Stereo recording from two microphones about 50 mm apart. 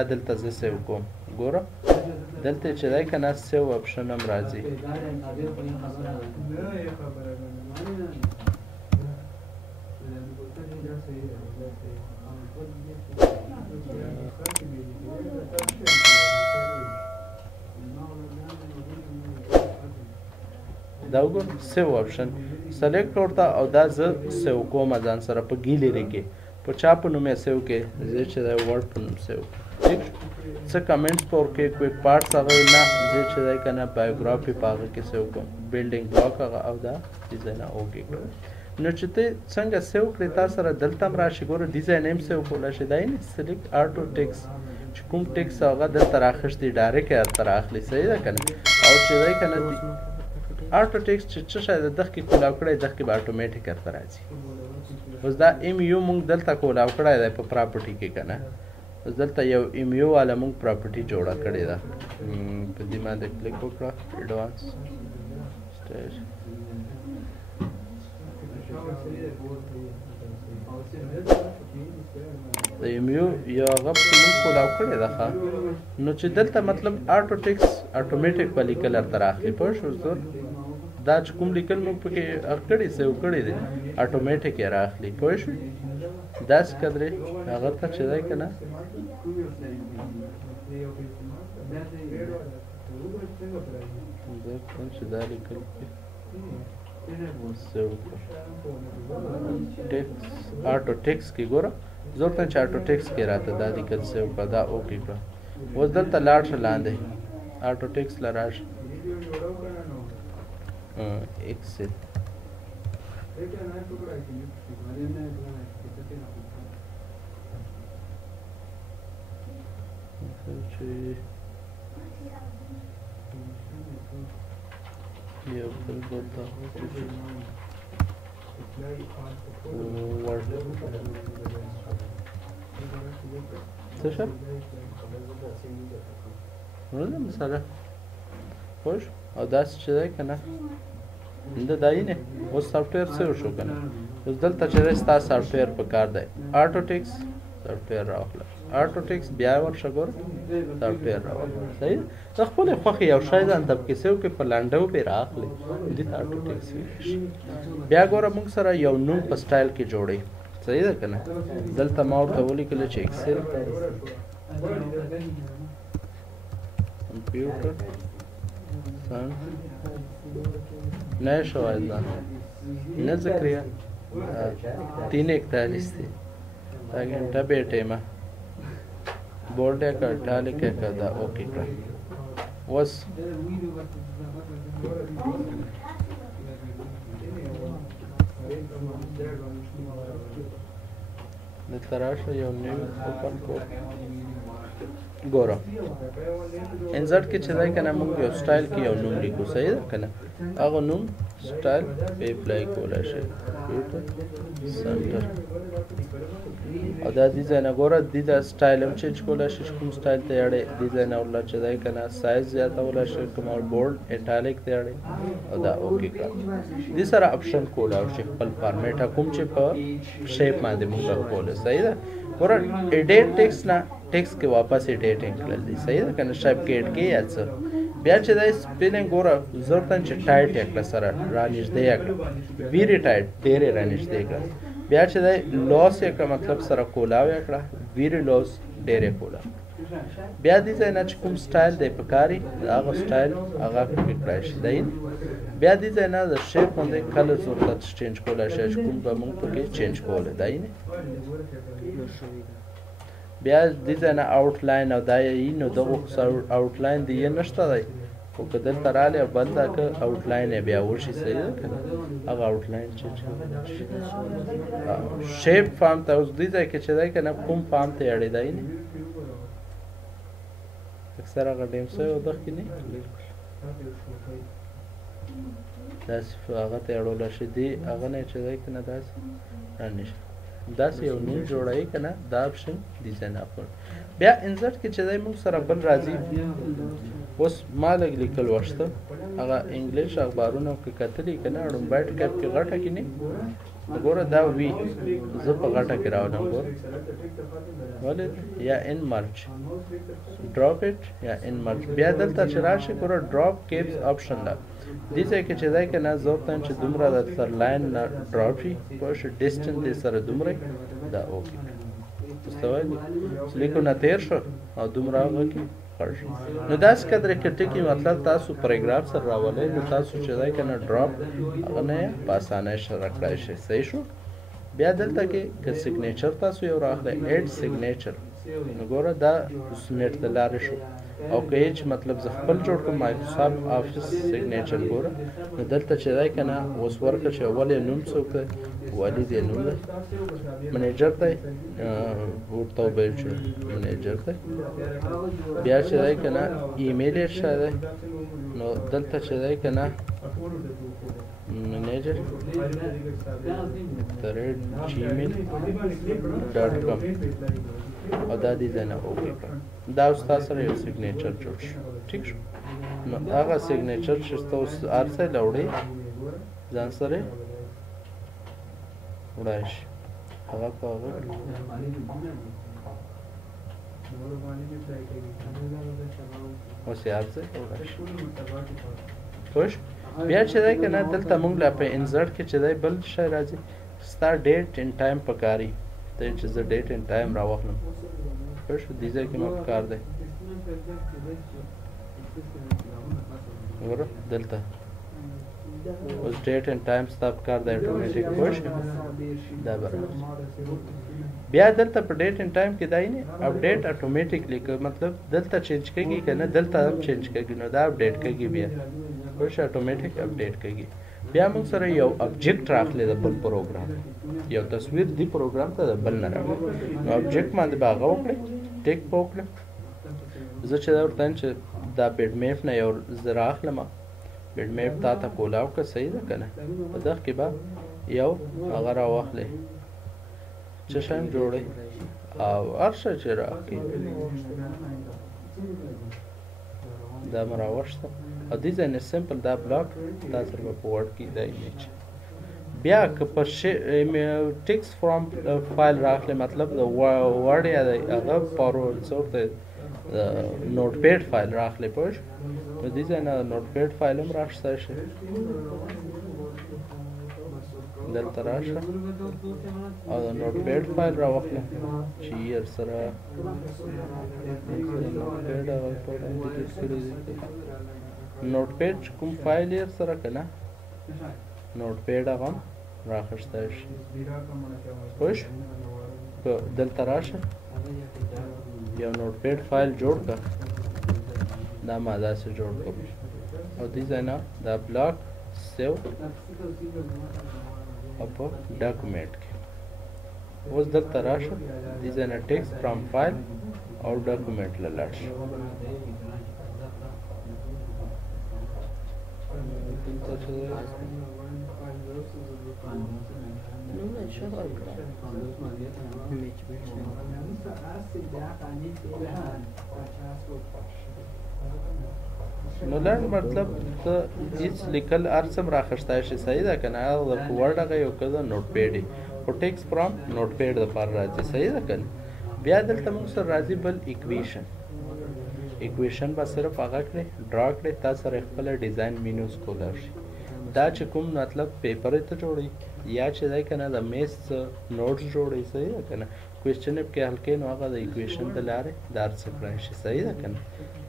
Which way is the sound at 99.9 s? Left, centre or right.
Centre.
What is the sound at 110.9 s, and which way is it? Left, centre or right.
Speech, centre.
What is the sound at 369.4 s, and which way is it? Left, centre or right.
A man's voice, centre.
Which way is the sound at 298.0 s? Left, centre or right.
Centre.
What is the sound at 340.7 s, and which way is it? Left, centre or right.
A man's voice, centre.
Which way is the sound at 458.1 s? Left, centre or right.
Centre.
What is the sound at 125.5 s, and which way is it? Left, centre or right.
Speech, centre.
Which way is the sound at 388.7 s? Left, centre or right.
Centre.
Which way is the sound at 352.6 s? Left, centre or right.
Centre.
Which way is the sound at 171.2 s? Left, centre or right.
Centre.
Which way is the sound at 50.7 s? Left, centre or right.
Centre.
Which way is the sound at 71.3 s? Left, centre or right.
Centre.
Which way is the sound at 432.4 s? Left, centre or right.
Centre.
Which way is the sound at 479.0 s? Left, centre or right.
Centre.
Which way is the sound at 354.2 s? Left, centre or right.
Centre.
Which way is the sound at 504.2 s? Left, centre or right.
Right.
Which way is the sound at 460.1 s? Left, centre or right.
Centre.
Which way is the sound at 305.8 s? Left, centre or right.
Centre.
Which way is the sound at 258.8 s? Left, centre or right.
Centre.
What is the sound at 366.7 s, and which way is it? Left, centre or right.
A man's voice, centre.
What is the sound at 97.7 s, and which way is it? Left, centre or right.
Speech, centre.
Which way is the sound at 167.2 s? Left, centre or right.
Centre.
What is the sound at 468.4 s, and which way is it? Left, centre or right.
A man's voice, centre.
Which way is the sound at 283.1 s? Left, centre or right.
Centre.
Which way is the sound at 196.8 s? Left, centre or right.
Centre.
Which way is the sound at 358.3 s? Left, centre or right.
Centre.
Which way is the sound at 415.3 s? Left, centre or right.
Centre.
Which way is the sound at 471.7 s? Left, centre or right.
Centre.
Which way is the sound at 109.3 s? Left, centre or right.
Centre.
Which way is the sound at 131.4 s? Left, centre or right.
Left.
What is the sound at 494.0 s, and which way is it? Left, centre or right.
A man's voice, centre.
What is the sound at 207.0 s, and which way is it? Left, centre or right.
Speech, centre.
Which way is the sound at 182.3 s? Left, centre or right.
Centre.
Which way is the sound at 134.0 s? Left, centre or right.
Centre.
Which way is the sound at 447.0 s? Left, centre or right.
Centre.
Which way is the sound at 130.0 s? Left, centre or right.
Centre.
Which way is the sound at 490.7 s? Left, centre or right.
Centre.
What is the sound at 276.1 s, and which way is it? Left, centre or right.
A man's voice, centre.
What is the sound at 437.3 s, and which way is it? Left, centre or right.
Speech, centre.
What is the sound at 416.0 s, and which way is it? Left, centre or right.
Speech, centre.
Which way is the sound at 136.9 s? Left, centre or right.
Centre.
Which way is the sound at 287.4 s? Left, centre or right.
Centre.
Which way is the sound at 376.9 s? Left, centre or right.
Centre.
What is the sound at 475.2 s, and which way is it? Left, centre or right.
A man's voice, centre.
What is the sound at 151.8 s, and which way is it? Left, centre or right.
A man's voice, centre.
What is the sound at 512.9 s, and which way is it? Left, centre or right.
A man's voice, centre.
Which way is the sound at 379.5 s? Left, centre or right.
Centre.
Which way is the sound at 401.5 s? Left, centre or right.
Centre.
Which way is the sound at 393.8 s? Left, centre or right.
Centre.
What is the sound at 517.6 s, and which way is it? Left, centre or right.
Speech, centre.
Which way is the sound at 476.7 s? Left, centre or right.
Centre.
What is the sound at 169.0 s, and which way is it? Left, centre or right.
A man's voice, centre.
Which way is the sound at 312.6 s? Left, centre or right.
Centre.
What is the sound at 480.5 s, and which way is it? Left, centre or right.
Vehicle, centre.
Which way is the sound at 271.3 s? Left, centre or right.
Centre.